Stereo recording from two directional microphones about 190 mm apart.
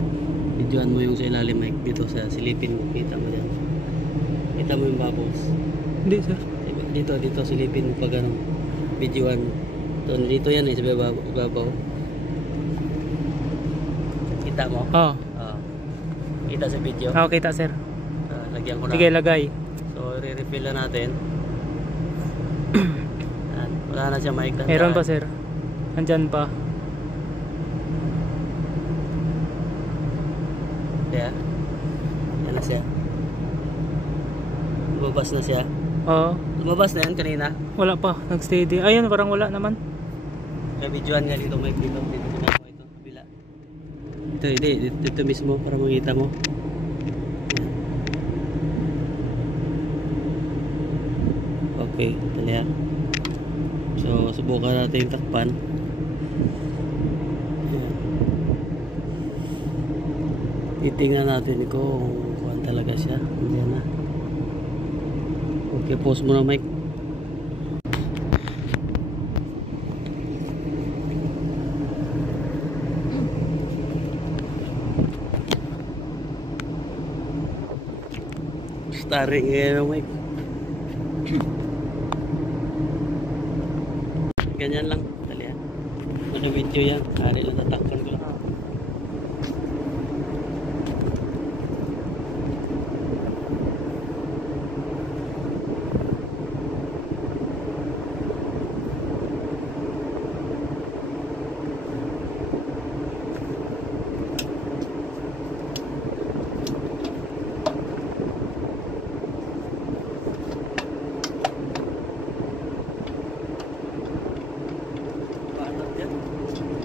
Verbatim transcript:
Videoan mo yung sa ilalim mic dito sa silipin mo. Kita mo yan. Kita mo yung bubbles. Hindi sir. Dito, dito silipin mo pag ano. Videoan. Dito yan eh. Sa babaw. Kita mo? Oo. Oh. Uh, kita sa video? Oo, oh, kita sir. Uh, lagyan ko na. Sige, lagay. So, re-refill na natin. Wala na siya mic. Meron pa sir. Andyan pa. Yeah. Yan na siya. Lumabas na siya. Oo. Lumabas na yan kanina? Wala pa. Nag-steady. Ayun, parang wala naman. Kaya videoan nga dito mic dito. Dito ko na ito. Kabila. Ito, hindi. Dito, dito mismo para makita mo. Okay. Talya. So, subukan natin yung takpan. Titingnan natin kung kuhan talaga siya. Diyan na. Okay, pause mo na mic. Starring ngayon ang mic. Ganyan lang. Dali yan. Ano video yan? Hari lang tatakpan ko lang.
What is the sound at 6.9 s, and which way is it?
A man's voice, 50° right (ahead or behind).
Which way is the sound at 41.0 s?
15° left (ahead or behind).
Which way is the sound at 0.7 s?
60° right (ahead or behind).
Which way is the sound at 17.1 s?
10° right (ahead or behind).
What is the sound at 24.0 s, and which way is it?
Speech, 5° left (ahead or behind).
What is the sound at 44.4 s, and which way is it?
Speech, 60° right (ahead or behind).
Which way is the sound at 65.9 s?
25° right (ahead or behind).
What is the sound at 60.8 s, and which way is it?
Speech, 25° right (ahead or behind).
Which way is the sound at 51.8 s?
30° right (ahead or behind).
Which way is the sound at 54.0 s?
40° right (ahead or behind).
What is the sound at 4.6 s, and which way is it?
A man's voice, 45° right (ahead or behind).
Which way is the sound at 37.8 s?
10° right (ahead or behind).